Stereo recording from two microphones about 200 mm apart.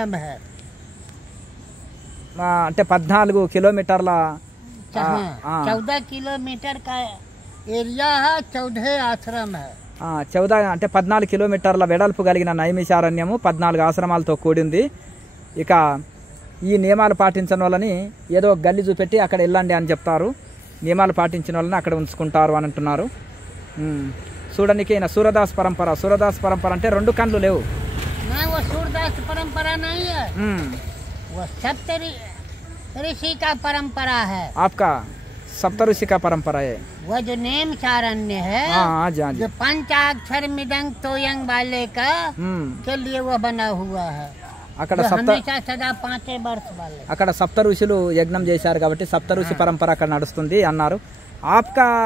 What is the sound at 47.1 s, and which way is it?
Speech, 15° right (ahead or behind).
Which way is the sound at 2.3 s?
10° right (ahead or behind).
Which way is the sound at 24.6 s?
Centre (ahead or behind).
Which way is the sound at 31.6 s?
5° right (ahead or behind).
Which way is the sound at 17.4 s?
15° right (ahead or behind).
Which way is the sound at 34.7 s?
Centre (ahead or behind).